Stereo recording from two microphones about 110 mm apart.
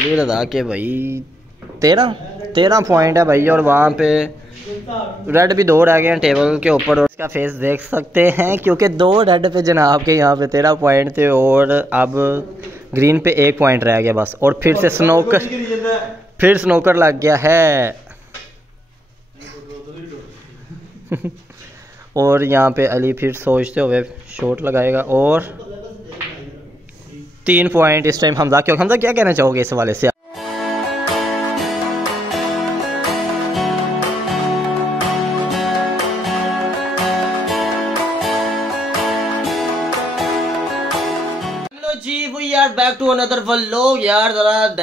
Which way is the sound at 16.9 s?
25° right (ahead or behind).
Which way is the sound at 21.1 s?
20° right (ahead or behind).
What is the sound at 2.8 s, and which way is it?
Speech, 30° right (ahead or behind).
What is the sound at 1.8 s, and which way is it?
A man's voice, 40° right (ahead or behind).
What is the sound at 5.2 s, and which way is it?
Speech, 25° right (ahead or behind).